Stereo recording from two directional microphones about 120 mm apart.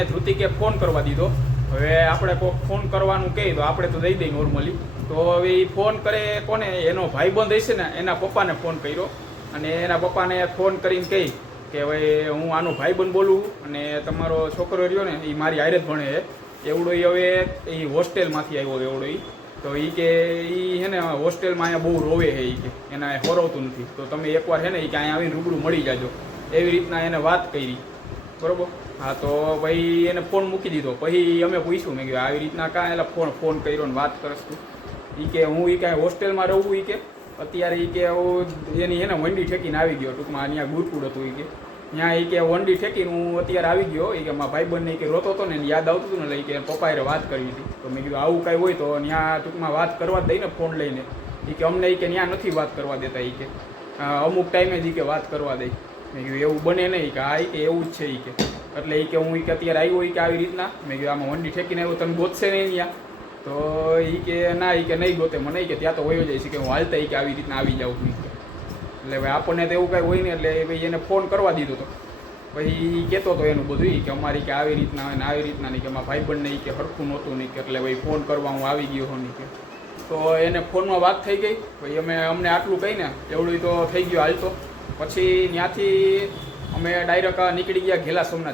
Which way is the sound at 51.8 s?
10° left (ahead or behind).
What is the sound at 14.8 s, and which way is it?
Speech, 10° left (ahead or behind).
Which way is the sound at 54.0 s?
15° left (ahead or behind).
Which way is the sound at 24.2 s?
5° left (ahead or behind).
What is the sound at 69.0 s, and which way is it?
A man's voice, 10° left (ahead or behind).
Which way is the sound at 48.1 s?
20° left (ahead or behind).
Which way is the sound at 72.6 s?
15° left (ahead or behind).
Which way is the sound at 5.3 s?
Centre (ahead or behind).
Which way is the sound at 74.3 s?
15° left (ahead or behind).